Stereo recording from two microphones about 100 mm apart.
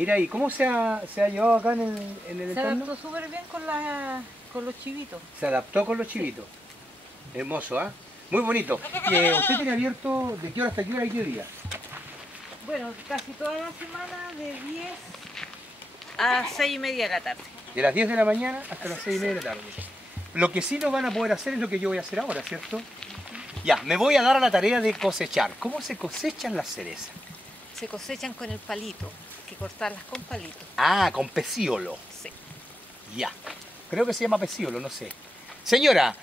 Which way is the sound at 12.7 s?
15° right (ahead or behind).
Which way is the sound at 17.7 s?
15° right (ahead or behind).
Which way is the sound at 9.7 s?
15° right (ahead or behind).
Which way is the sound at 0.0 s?
15° right (ahead or behind).